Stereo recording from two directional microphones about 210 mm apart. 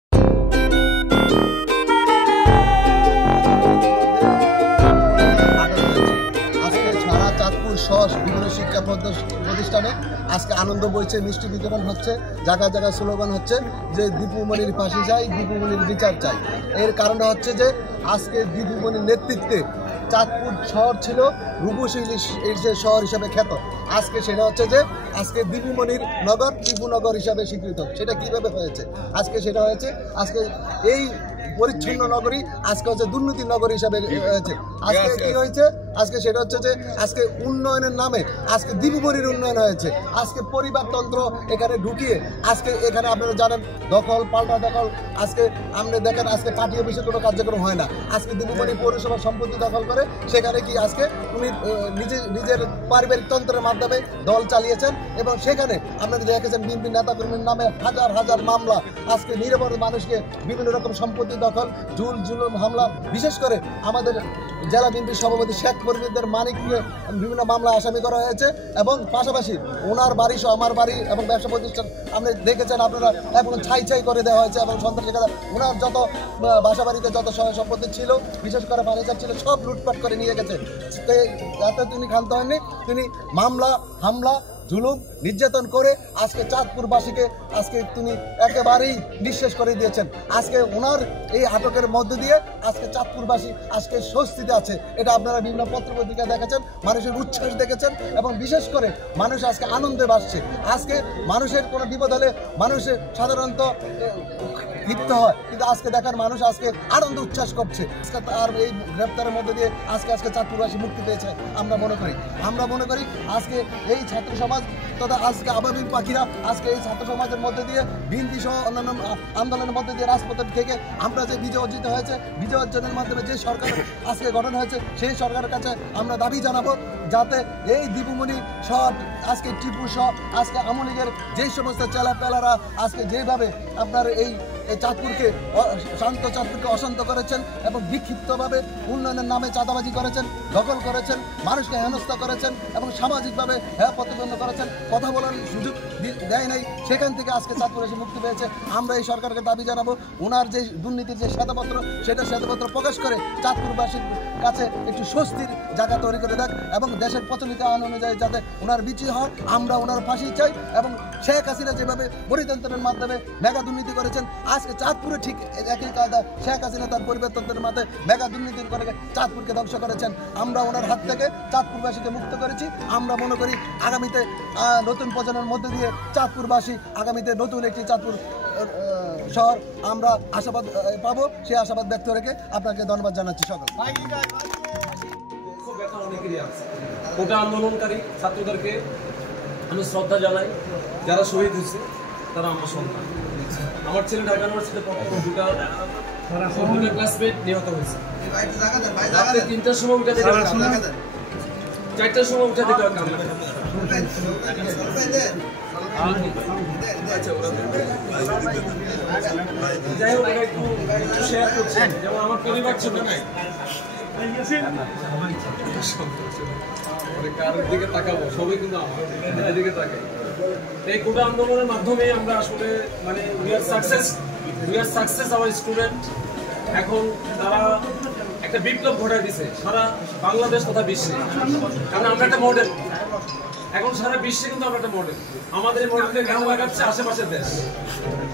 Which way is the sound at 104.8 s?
30° left (ahead or behind).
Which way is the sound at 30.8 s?
30° left (ahead or behind).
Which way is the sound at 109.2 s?
30° left (ahead or behind).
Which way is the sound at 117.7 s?
30° left (ahead or behind).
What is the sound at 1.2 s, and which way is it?
Music, centre (ahead or behind).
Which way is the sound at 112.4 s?
30° left (ahead or behind).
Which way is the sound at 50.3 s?
25° left (ahead or behind).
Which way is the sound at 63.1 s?
30° left (ahead or behind).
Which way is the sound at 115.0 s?
30° left (ahead or behind).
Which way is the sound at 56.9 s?
30° left (ahead or behind).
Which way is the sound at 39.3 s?
25° left (ahead or behind).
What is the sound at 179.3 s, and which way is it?
A man's voice, 30° left (ahead or behind).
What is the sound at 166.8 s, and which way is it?
A man's voice, 30° left (ahead or behind).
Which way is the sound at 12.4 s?
25° left (ahead or behind).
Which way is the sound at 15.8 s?
25° left (ahead or behind).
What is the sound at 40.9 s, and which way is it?
Speech, 30° left (ahead or behind).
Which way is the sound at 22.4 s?
30° left (ahead or behind).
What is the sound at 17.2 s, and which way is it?
Speech, 10° left (ahead or behind).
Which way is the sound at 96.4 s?
30° left (ahead or behind).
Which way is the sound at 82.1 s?
30° left (ahead or behind).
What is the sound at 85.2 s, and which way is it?
Speech, 30° left (ahead or behind).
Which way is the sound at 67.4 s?
30° left (ahead or behind).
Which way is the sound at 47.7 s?
30° left (ahead or behind).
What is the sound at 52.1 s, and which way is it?
A man's voice, 30° left (ahead or behind).